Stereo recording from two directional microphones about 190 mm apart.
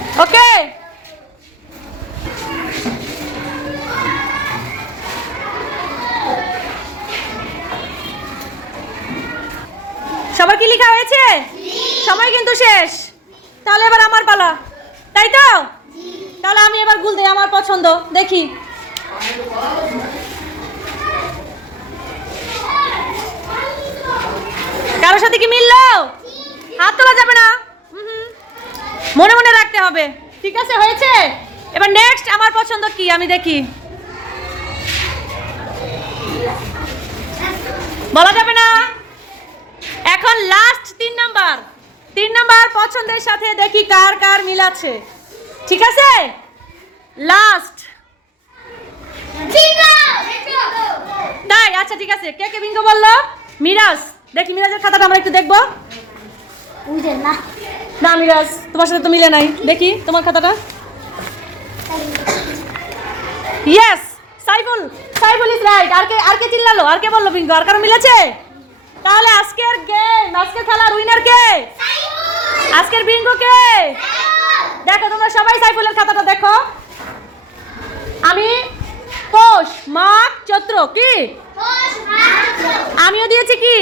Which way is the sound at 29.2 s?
5° left (ahead or behind).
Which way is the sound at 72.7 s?
10° left (ahead or behind).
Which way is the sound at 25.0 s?
Centre (ahead or behind).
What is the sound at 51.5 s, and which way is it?
A woman's voice, centre (ahead or behind).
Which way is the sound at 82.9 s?
25° left (ahead or behind).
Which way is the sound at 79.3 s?
10° left (ahead or behind).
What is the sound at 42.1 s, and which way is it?
A woman's voice, 5° left (ahead or behind).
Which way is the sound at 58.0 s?
15° left (ahead or behind).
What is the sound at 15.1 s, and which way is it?
A woman's voice, 10° left (ahead or behind).